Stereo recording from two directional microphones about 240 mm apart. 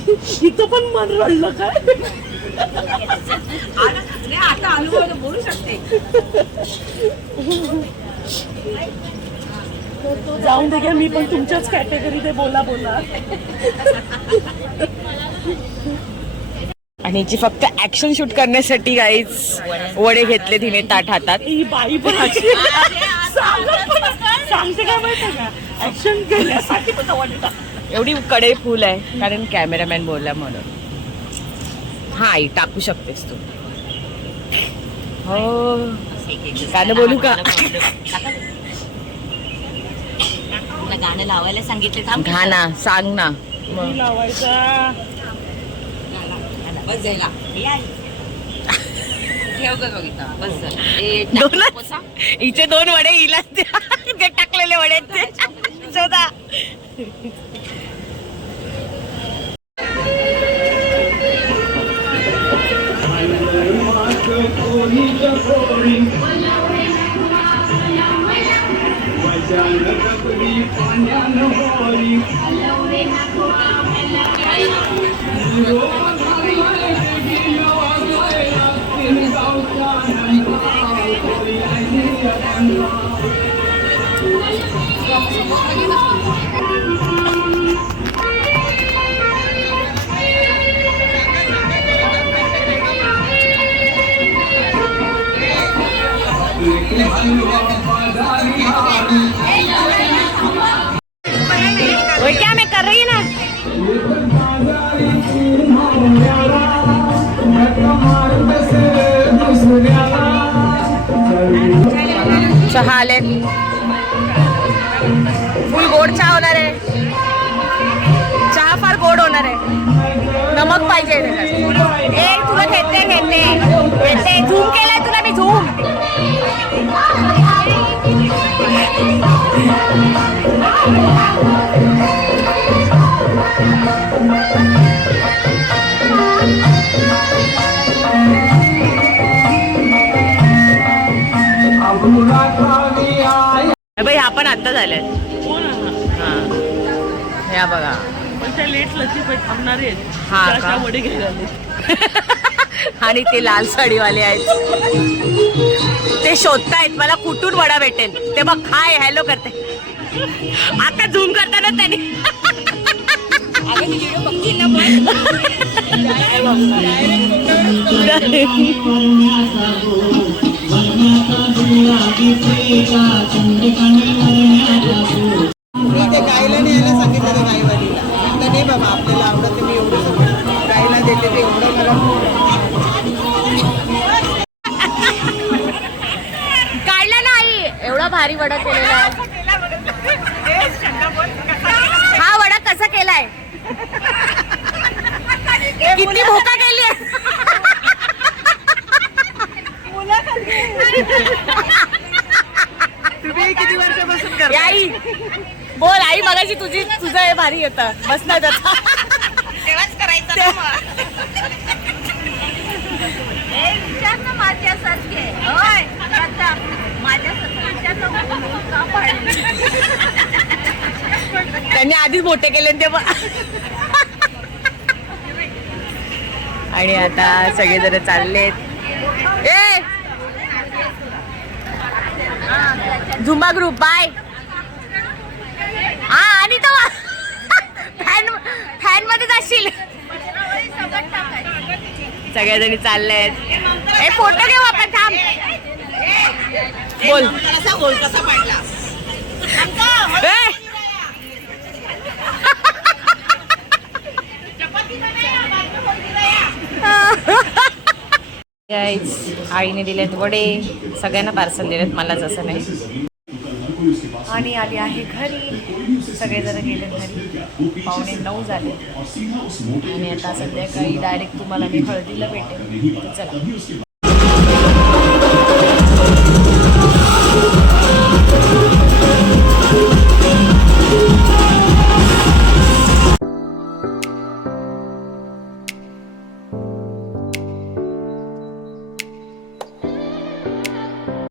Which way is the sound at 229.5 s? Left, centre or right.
Centre.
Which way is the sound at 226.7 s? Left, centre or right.
Centre.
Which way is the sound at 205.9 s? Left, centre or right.
Centre.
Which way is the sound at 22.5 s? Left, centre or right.
Centre.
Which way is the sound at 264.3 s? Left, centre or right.
Centre.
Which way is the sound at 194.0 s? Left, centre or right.
Right.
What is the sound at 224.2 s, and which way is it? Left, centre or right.
Fowl, centre.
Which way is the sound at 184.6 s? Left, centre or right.
Centre.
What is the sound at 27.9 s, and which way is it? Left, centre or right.
Speech, centre.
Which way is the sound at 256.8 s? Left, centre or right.
Centre.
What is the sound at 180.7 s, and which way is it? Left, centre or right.
Music, left.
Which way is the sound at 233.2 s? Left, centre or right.
Centre.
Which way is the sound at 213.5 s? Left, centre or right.
Centre.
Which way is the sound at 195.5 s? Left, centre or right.
Centre.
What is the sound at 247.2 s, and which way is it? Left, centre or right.
Speech, right.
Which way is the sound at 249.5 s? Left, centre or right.
Centre.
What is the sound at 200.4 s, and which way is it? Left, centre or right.
Speech, centre.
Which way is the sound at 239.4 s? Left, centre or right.
Centre.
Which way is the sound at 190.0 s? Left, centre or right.
Centre.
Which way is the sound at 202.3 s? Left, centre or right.
Centre.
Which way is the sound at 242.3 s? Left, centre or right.
Centre.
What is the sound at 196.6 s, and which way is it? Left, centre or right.
Speech, centre.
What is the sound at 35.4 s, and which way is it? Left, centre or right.
Speech, centre.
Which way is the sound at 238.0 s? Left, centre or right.
Centre.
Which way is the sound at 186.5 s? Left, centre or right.
Centre.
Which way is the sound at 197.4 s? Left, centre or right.
Centre.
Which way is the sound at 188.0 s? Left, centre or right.
Centre.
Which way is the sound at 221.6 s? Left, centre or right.
Centre.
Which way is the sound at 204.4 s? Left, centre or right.
Centre.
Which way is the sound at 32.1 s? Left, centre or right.
Centre.